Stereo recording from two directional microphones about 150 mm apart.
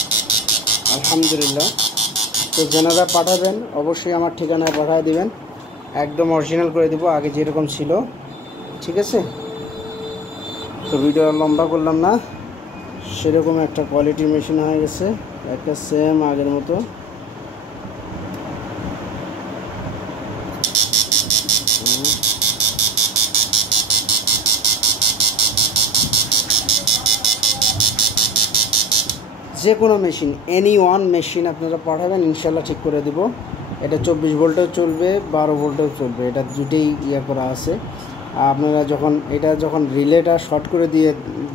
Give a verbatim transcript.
আলহামদুলিল্লাহ। তো যারা পাঠাবেন অবশ্যই আমার ঠিকানায় পাঠিয়ে দিবেন, একদম অরিজিনাল করে দেব আগে যেরকম ছিল, ঠিক আছে। তো ভিডিও লম্বা করলাম না, সেরকম একটা কোয়ালিটির মেশিন হয়ে গেছে, একটা সেম আগের মতো। যে কোনো মেশিন, এনি ওয়ান মেশিন আপনারা পাঠাবেন, ইনশাল্লাহ ঠিক করে দেব। এটা চব্বিশ ভোল্টেও চলবে, বারো ভোল্টেও চলবে, এটা দুটোই ইয়ে করা আছে। আপনারা যখন এটা যখন রিলেটা শর্ট করে দিয়ে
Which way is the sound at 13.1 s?
50° left (ahead or behind).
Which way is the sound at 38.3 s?
30° left (ahead or behind).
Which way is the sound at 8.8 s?
5° left (ahead or behind).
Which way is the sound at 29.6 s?
35° left (ahead or behind).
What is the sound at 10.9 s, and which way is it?
Speech, 10° left (ahead or behind).